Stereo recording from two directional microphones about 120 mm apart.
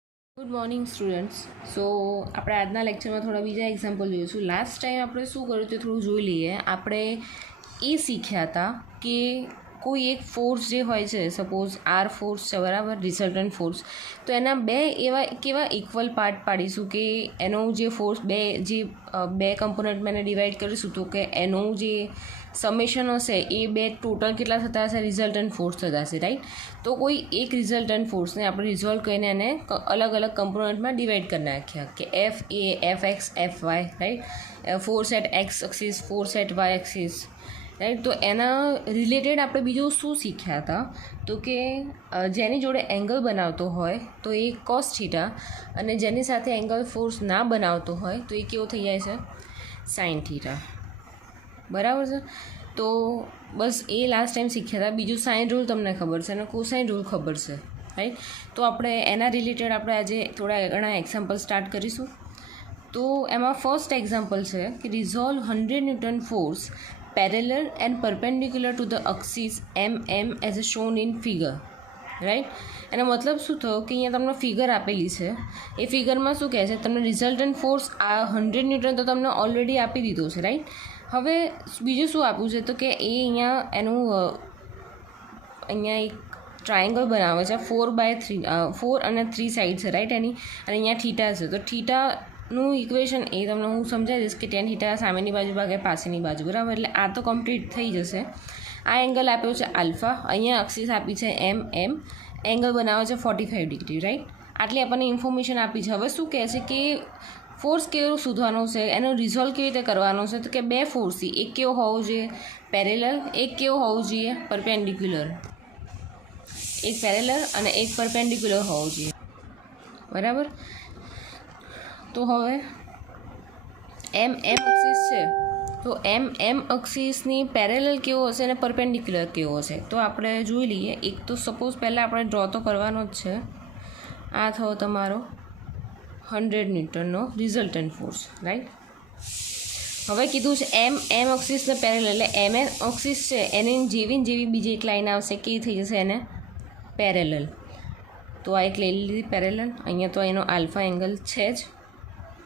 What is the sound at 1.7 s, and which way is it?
Speech, 90° right.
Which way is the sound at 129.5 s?
70° right (ahead or behind).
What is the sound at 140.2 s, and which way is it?
Sizzle, 40° right (ahead or behind).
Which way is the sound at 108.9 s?
30° right (ahead or behind).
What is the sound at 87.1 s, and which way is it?
Speech, 30° right (ahead or behind).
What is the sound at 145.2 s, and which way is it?
A woman's voice, 25° right (ahead or behind).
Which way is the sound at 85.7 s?
30° right (ahead or behind).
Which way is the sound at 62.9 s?
35° right (ahead or behind).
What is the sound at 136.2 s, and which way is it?
Sizzle, 40° right (ahead or behind).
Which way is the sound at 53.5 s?
40° right (ahead or behind).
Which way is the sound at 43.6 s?
20° right (ahead or behind).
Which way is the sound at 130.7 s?
45° right (ahead or behind).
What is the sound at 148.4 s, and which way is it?
Sizzle, 40° right (ahead or behind).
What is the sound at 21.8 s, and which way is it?
A woman's voice, 25° right (ahead or behind).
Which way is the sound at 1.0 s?
65° right (ahead or behind).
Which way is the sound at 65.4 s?
35° right (ahead or behind).